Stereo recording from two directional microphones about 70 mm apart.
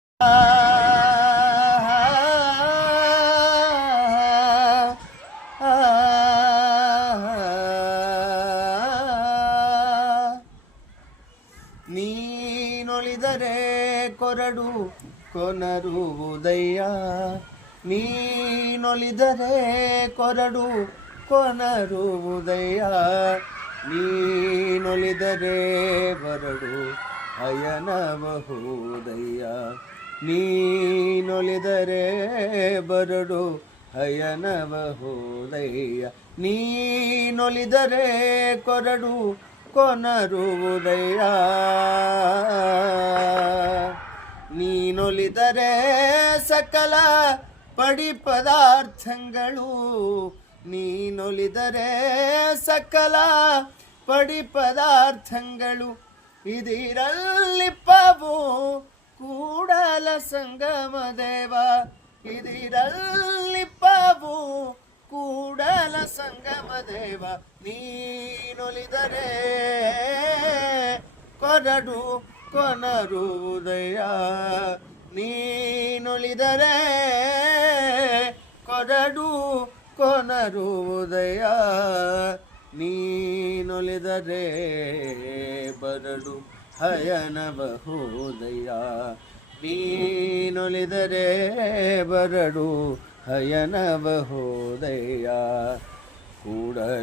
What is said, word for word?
ನೀನೊಲಿದರೆ ಕೊರಡು ಕೊನರುವುದಯ್ಯ, ನೀನೊಲಿದರೆ ಕೊರಡು ಕೊನರುವುದಯ್ಯ, ನೀನೊಲಿದರೆ ಬರಡು ಅಯನಬಹುದಯ್ಯ, ನೀನೊಲಿದರೆ ಬರಡು ಅಯನಬಹುದಯ್ಯ, ನೀನೊಲಿದರೆ ಕೊರಡು ಕೊನರುವುದಯ್ಯ, ನೀನೊಲಿದರೆ ಸಕಲ ಪಡಿ ಪದಾರ್ಥಗಳು, ನೀನೊಲಿದರೆ ಸಕಲ ಪಡಿ ಪದಾರ್ಥಗಳು ಇದಿರಲ್ಲಿಪ್ಪವು ಕೂಡಲ ಸಂಗಮ ದೇವ, ಇದಿರಲ್ಲಿಪ್ಪವು ಕೂಡಲ ಸಂಗಮ ದೇವ, ನೀನೊಲಿದರೆ ಕೊರಡು ಕೊನರುವುದಯ್ಯ, ನೀನೊಲಿದರೆ ಕೊರಡು ಕೊನರುವುದಯ್ಯ, ನೀನೊಲಿದರೆ ಬರಡು ಹಯನಬಹುದಯ್ಯ, ನೀನೊಲಿದರೆ ಬರಡು ಹಯನಬಹುದಯ್ಯ, ಕೂಡ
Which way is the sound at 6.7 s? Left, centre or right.
Left.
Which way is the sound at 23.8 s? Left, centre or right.
Left.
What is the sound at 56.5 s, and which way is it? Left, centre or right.
Music, left.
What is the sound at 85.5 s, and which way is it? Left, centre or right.
Mantra, left.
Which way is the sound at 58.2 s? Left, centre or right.
Left.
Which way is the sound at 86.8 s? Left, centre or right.
Left.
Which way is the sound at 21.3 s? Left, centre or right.
Left.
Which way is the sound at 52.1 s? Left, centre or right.
Left.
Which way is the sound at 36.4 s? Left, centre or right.
Left.